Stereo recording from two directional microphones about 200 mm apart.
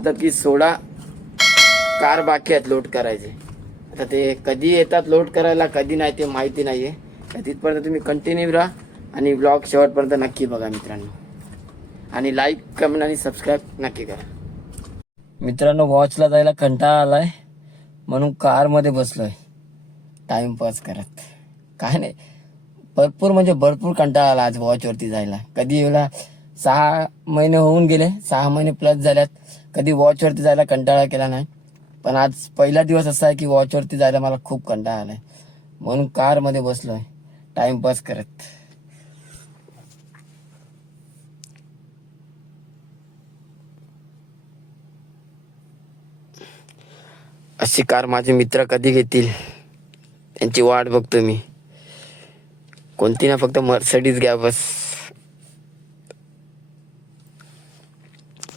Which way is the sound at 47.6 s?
10° right (ahead or behind).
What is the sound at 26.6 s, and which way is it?
Speech, 15° right (ahead or behind).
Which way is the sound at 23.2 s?
5° right (ahead or behind).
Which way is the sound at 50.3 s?
10° right (ahead or behind).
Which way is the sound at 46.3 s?
40° left (ahead or behind).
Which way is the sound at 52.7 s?
15° right (ahead or behind).